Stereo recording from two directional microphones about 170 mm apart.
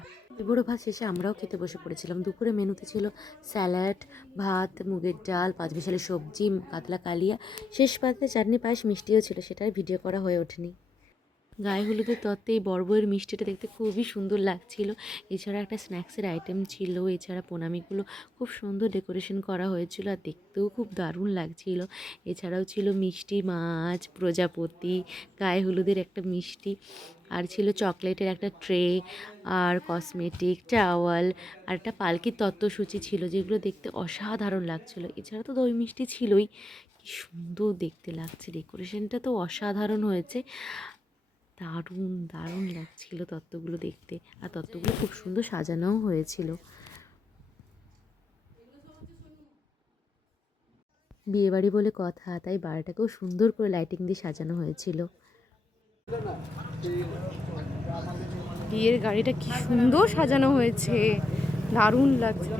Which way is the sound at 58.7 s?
5° left (ahead or behind).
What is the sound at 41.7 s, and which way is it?
Speech, 10° left (ahead or behind).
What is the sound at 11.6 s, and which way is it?
Speech, centre (ahead or behind).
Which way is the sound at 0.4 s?
20° left (ahead or behind).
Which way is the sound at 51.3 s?
20° left (ahead or behind).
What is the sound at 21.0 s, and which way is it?
Speech, centre (ahead or behind).